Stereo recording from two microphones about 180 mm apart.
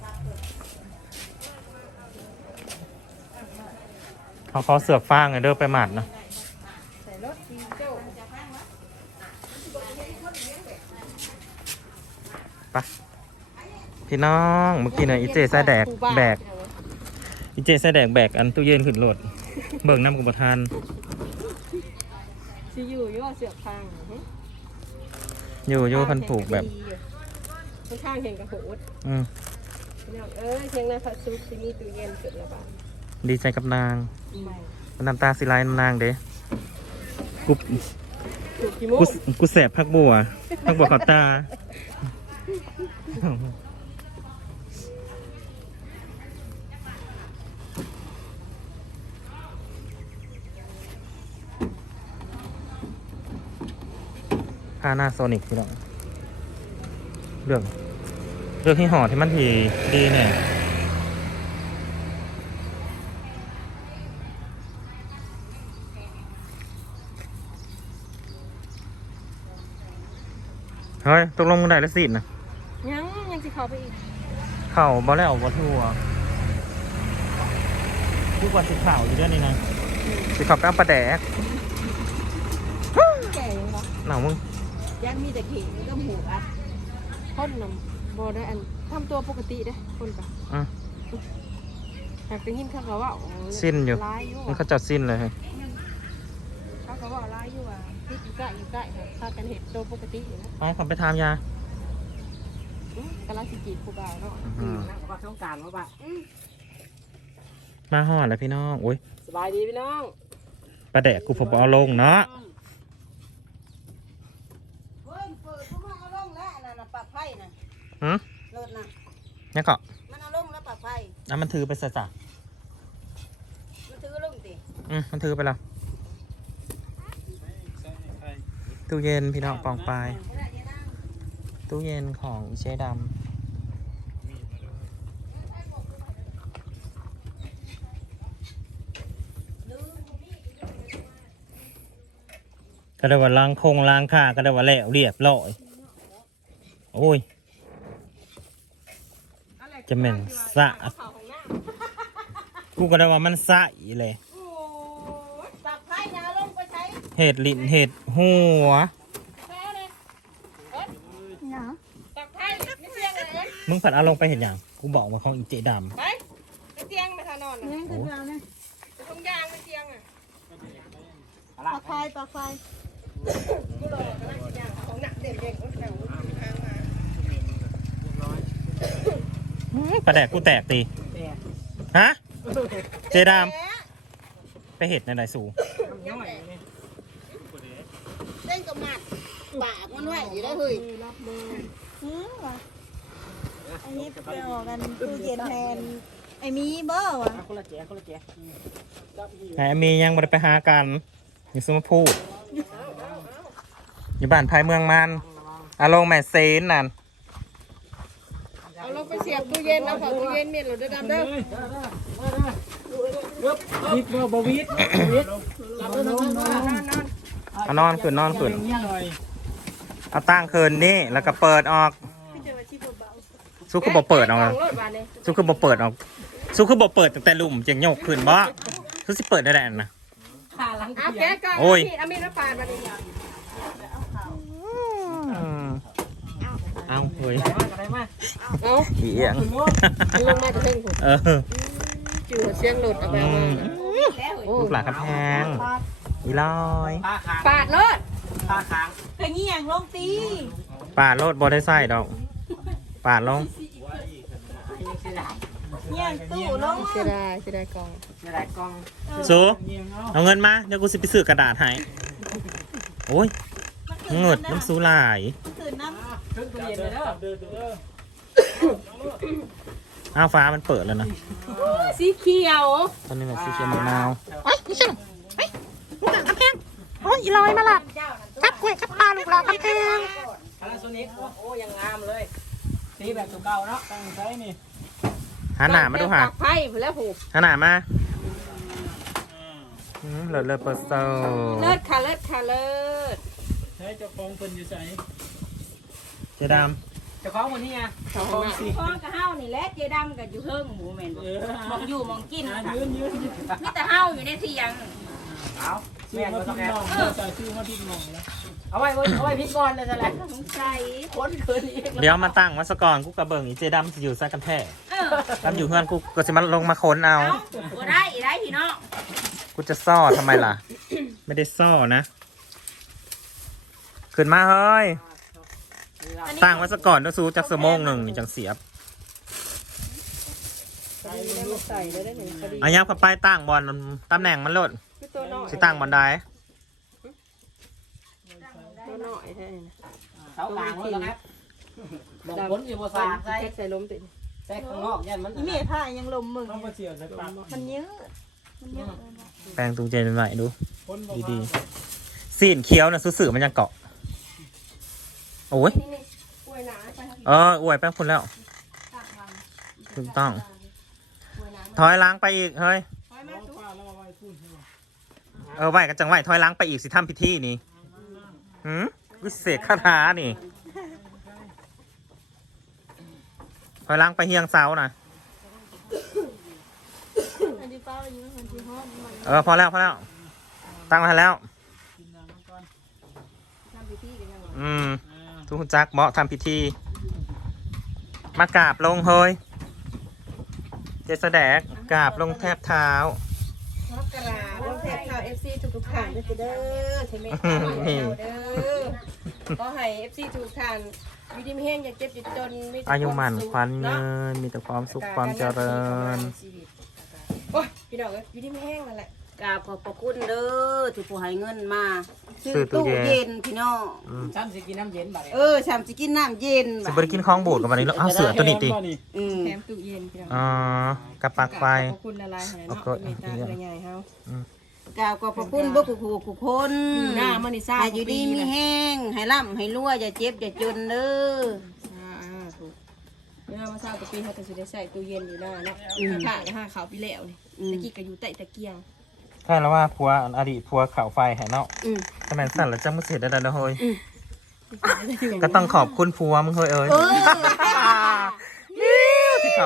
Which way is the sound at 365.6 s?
20° right (ahead or behind).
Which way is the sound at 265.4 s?
Centre (ahead or behind).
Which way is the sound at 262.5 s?
50° right (ahead or behind).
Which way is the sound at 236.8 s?
50° right (ahead or behind).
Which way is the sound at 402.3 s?
Centre (ahead or behind).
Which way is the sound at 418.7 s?
5° right (ahead or behind).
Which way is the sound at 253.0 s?
20° right (ahead or behind).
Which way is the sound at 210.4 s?
55° right (ahead or behind).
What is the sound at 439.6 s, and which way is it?
Speech, centre (ahead or behind).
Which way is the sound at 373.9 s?
20° right (ahead or behind).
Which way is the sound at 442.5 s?
15° right (ahead or behind).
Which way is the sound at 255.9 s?
Centre (ahead or behind).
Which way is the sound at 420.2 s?
20° right (ahead or behind).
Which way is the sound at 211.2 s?
Centre (ahead or behind).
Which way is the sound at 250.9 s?
20° right (ahead or behind).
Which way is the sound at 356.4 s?
Centre (ahead or behind).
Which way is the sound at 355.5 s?
30° right (ahead or behind).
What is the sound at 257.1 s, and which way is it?
Speech, 60° right (ahead or behind).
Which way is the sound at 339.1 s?
Centre (ahead or behind).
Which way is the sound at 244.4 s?
65° right (ahead or behind).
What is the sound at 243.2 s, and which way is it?
Speech, 40° right (ahead or behind).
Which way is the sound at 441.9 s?
40° right (ahead or behind).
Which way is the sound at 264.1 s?
35° right (ahead or behind).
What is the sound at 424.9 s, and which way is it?
Speech, centre (ahead or behind).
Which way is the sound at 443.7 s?
Centre (ahead or behind).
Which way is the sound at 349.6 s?
15° right (ahead or behind).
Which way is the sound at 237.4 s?
Centre (ahead or behind).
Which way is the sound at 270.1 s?
35° right (ahead or behind).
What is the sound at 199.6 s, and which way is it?
Speech, 55° right (ahead or behind).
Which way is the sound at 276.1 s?
35° right (ahead or behind).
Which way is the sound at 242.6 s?
65° right (ahead or behind).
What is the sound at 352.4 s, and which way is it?
Speech, 30° right (ahead or behind).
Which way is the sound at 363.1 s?
5° right (ahead or behind).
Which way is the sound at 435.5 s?
40° right (ahead or behind).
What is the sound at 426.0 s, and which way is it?
Speech, 5° right (ahead or behind).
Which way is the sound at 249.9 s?
Centre (ahead or behind).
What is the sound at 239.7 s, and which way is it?
Speech, 35° right (ahead or behind).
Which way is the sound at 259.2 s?
40° right (ahead or behind).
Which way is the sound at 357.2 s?
25° right (ahead or behind).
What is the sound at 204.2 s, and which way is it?
A man's voice, 30° right (ahead or behind).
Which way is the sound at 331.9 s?
35° right (ahead or behind).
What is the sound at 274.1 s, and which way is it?
Speech, 20° right (ahead or behind).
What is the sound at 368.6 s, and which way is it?
Speech, 15° right (ahead or behind).